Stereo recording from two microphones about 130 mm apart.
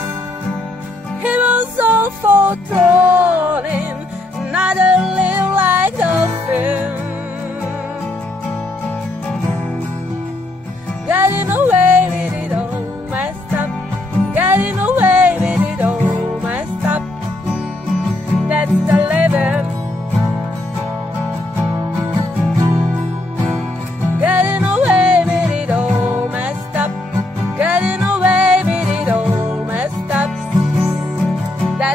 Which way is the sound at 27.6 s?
10° right (ahead or behind).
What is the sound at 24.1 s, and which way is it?
Music, 15° right (ahead or behind).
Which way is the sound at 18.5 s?
10° right (ahead or behind).